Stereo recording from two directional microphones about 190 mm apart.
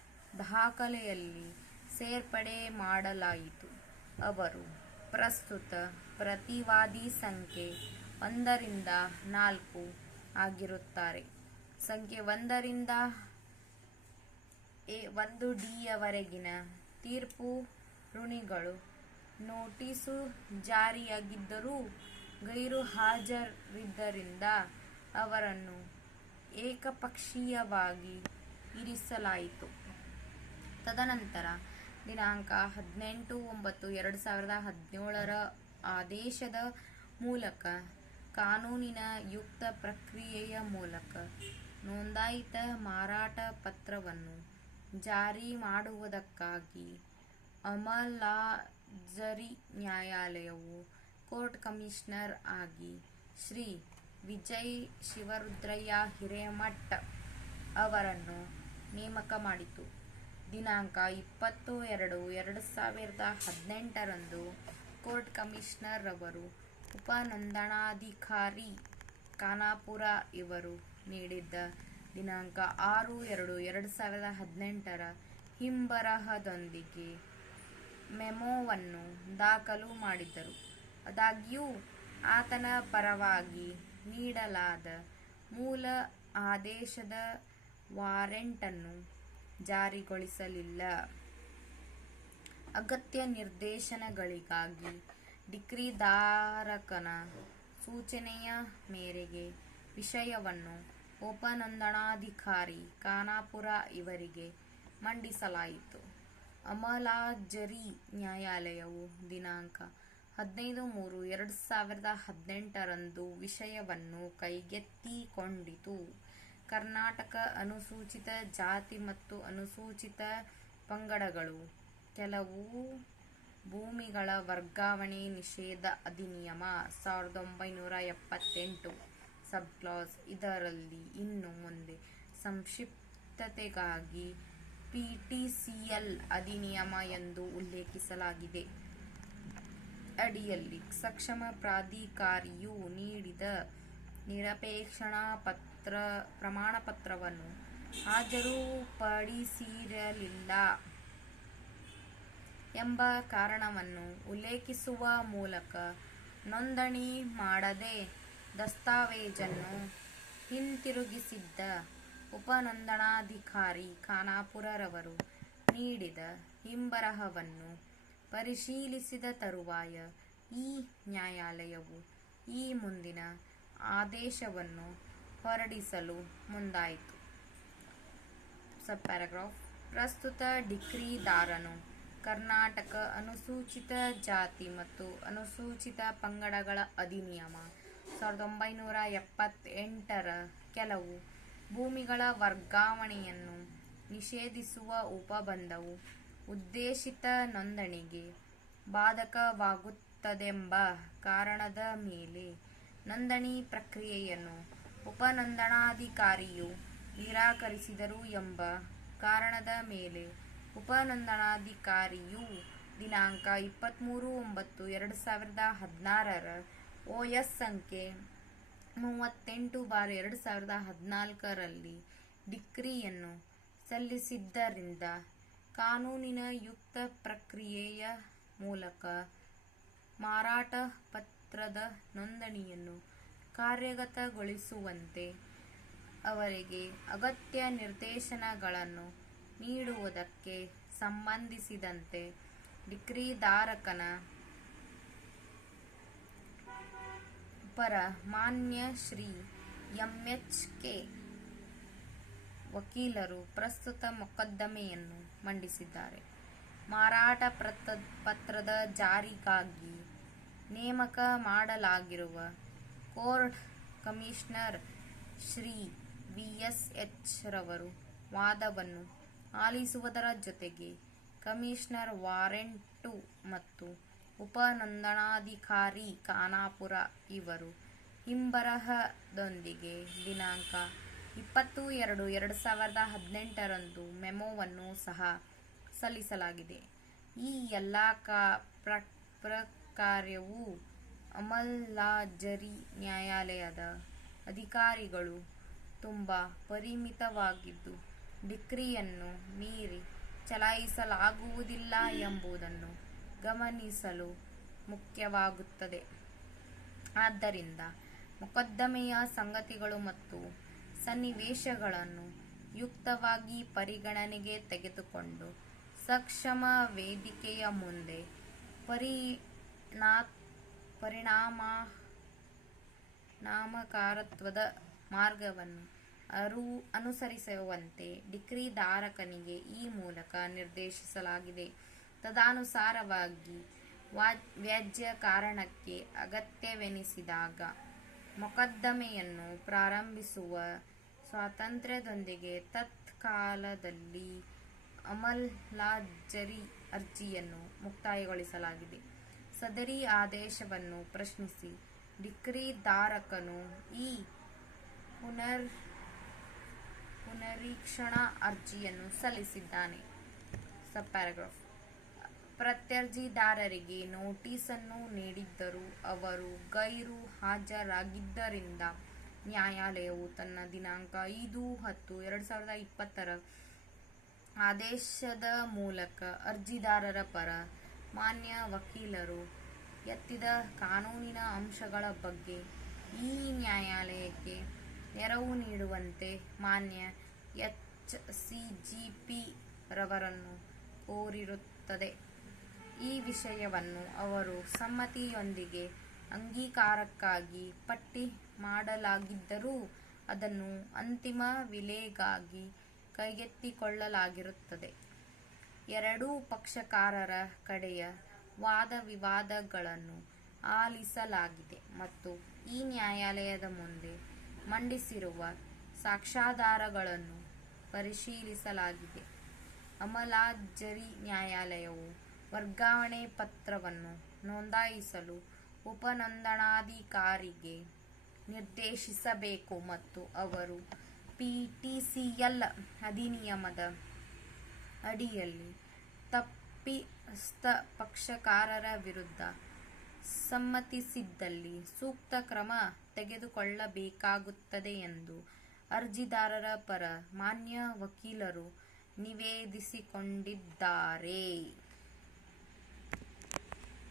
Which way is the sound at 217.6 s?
15° left (ahead or behind).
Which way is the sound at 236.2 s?
15° left (ahead or behind).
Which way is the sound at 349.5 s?
15° left (ahead or behind).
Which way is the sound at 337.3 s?
15° left (ahead or behind).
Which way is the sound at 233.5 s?
15° left (ahead or behind).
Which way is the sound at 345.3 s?
15° left (ahead or behind).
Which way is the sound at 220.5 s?
15° left (ahead or behind).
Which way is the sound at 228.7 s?
20° left (ahead or behind).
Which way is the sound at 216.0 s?
15° left (ahead or behind).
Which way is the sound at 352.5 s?
15° left (ahead or behind).